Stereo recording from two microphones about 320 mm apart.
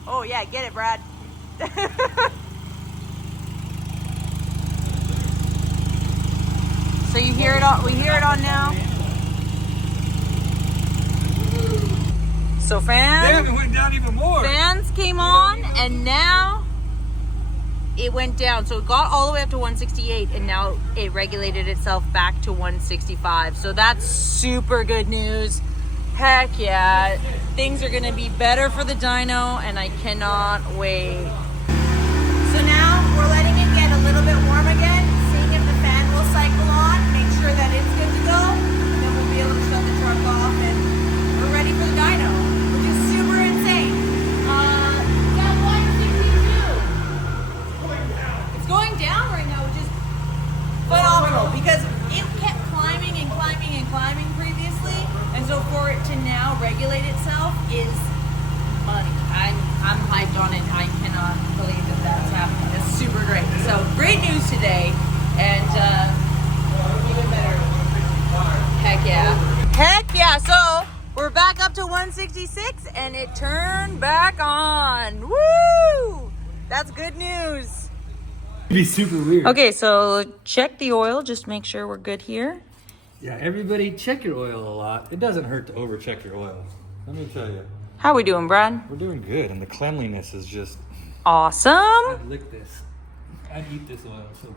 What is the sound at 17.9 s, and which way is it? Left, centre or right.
Speech, centre.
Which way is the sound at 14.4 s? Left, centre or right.
Centre.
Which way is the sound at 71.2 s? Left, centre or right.
Centre.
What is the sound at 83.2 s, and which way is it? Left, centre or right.
Speech, right.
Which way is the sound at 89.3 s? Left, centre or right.
Right.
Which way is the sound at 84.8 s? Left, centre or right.
Centre.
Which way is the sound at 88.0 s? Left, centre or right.
Centre.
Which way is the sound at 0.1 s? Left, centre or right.
Centre.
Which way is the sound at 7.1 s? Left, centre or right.
Centre.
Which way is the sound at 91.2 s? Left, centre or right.
Centre.